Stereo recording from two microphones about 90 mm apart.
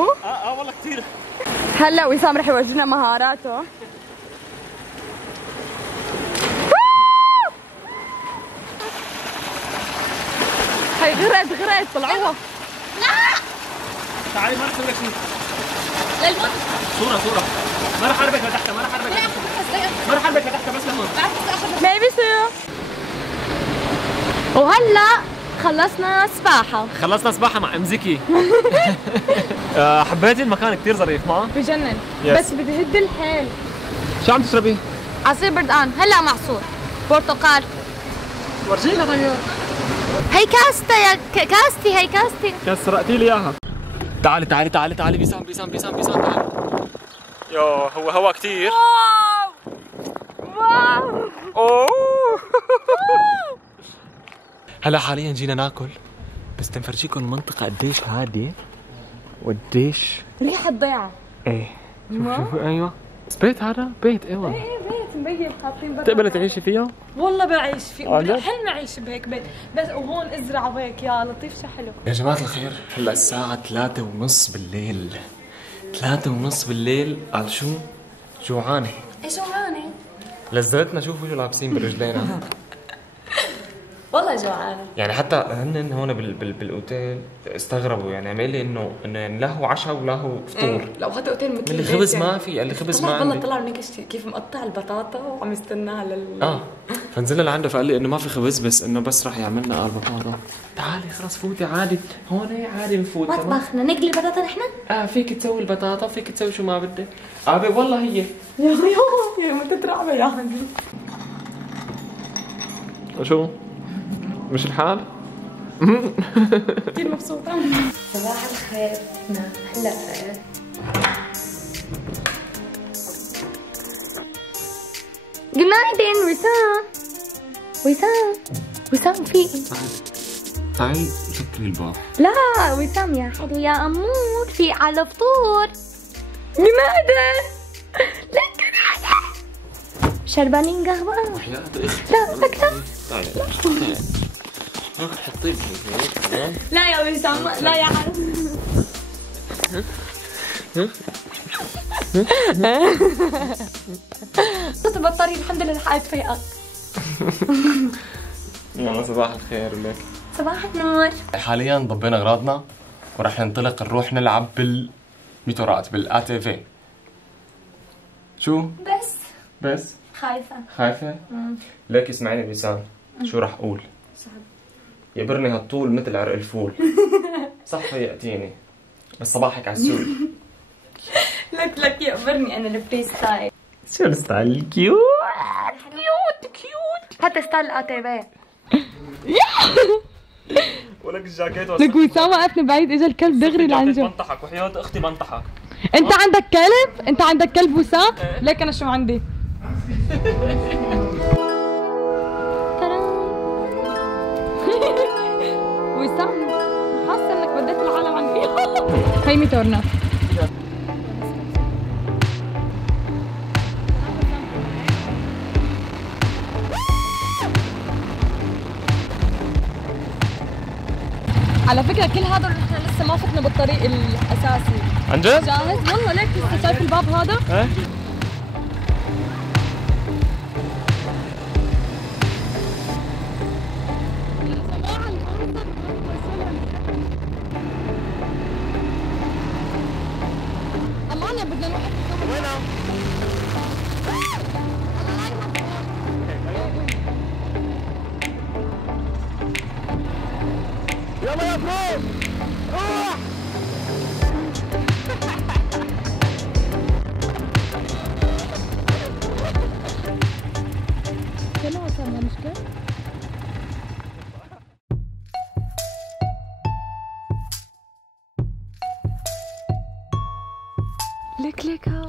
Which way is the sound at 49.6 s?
20° left (ahead or behind).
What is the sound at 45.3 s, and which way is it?
Speech, 10° left (ahead or behind).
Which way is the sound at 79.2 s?
10° right (ahead or behind).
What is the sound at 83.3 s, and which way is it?
Gasp, 5° left (ahead or behind).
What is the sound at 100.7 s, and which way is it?
A woman's voice, 10° right (ahead or behind).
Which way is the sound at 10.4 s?
20° left (ahead or behind).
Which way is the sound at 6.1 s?
20° right (ahead or behind).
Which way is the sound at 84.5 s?
15° left (ahead or behind).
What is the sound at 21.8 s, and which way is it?
Speech, 20° right (ahead or behind).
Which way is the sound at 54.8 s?
10° right (ahead or behind).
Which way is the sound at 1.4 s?
20° right (ahead or behind).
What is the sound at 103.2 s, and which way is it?
Speech, centre (ahead or behind).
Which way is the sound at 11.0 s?
15° right (ahead or behind).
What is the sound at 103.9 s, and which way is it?
A woman's voice, 15° right (ahead or behind).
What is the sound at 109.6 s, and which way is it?
A woman's voice, 20° left (ahead or behind).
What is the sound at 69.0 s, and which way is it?
A woman's voice, 10° left (ahead or behind).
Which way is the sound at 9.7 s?
Centre (ahead or behind).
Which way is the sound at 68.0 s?
20° left (ahead or behind).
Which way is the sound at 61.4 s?
20° right (ahead or behind).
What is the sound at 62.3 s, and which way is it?
Speech, 15° left (ahead or behind).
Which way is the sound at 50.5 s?
15° left (ahead or behind).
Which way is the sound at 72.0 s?
10° right (ahead or behind).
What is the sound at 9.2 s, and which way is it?
Stream, 20° left (ahead or behind).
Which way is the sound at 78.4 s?
15° right (ahead or behind).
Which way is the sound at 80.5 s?
20° right (ahead or behind).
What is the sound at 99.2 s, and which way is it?
Speech, 15° right (ahead or behind).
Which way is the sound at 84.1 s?
15° left (ahead or behind).